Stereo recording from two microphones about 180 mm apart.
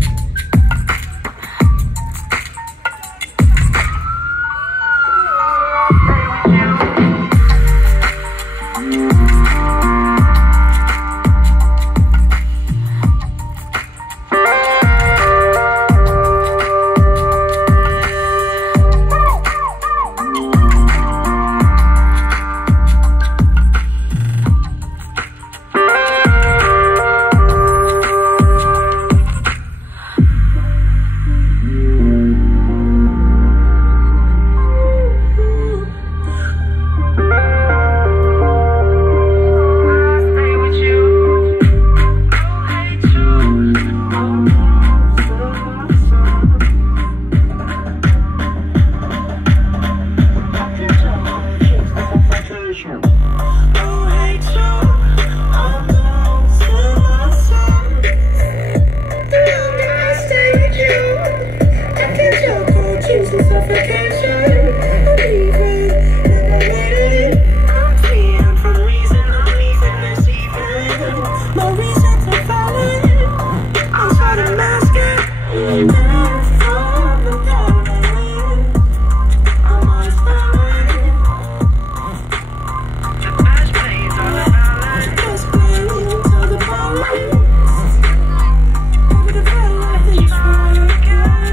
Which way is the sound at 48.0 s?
10° right (ahead or behind).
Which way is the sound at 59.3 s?
70° right (ahead or behind).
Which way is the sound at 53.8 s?
10° right (ahead or behind).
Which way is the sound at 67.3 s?
30° right (ahead or behind).